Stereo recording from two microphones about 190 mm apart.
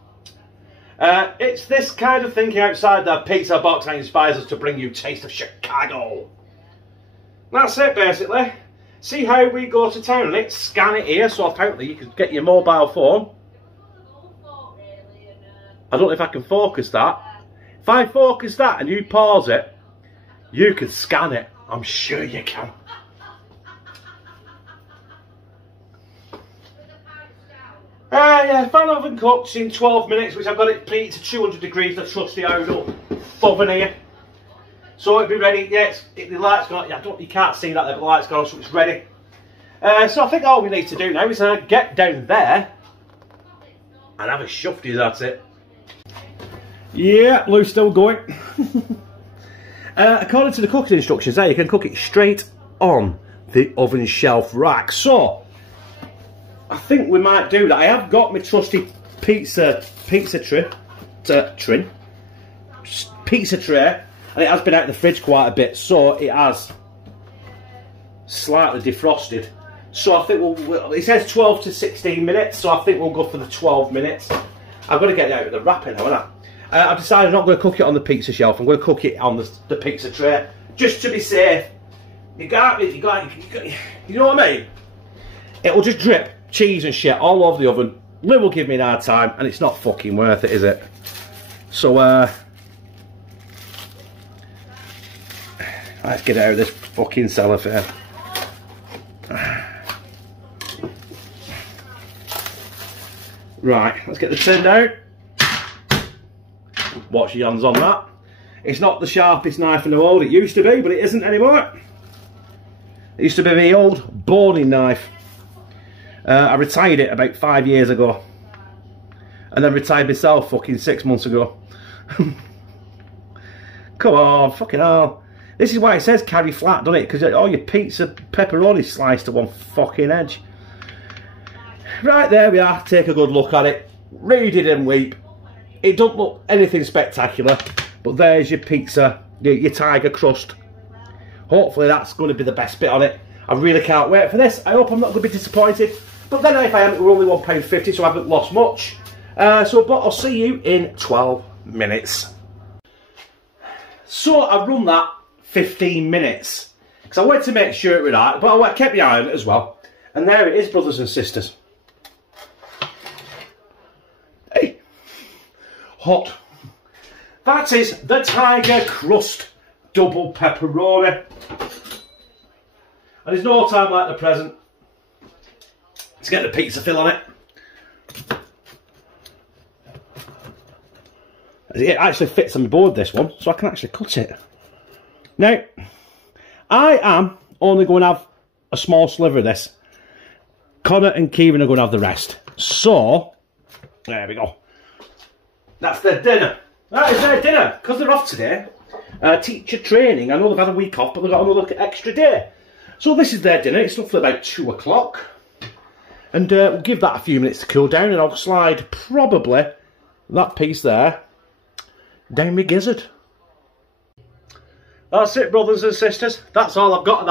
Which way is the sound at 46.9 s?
50° left (ahead or behind).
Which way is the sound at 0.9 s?
5° right (ahead or behind).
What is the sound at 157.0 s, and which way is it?
Speech, 60° left (ahead or behind).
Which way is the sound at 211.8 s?
35° left (ahead or behind).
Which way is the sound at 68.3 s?
60° left (ahead or behind).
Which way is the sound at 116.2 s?
70° right (ahead or behind).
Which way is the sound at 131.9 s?
70° right (ahead or behind).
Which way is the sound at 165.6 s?
40° left (ahead or behind).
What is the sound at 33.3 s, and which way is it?
Speech, 10° right (ahead or behind).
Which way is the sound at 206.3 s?
40° left (ahead or behind).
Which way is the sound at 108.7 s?
65° right (ahead or behind).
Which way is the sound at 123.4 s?
75° right (ahead or behind).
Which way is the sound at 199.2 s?
50° left (ahead or behind).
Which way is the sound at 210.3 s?
35° left (ahead or behind).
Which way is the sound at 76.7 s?
40° right (ahead or behind).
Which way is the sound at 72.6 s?
10° right (ahead or behind).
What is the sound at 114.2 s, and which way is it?
Speech, 40° right (ahead or behind).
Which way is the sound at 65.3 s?
50° left (ahead or behind).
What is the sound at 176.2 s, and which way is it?
Speech, 50° left (ahead or behind).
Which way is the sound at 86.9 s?
35° right (ahead or behind).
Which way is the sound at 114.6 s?
55° right (ahead or behind).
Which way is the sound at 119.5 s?
70° right (ahead or behind).